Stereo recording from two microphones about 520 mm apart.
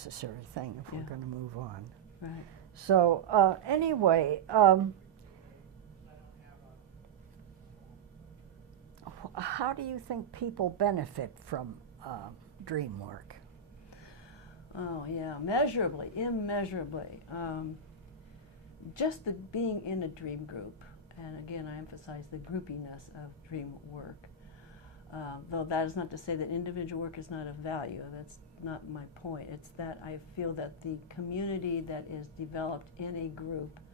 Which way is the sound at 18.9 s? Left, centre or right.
Left.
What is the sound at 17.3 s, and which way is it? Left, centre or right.
A woman's voice, left.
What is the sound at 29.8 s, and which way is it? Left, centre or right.
A woman's voice, left.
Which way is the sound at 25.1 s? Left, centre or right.
Left.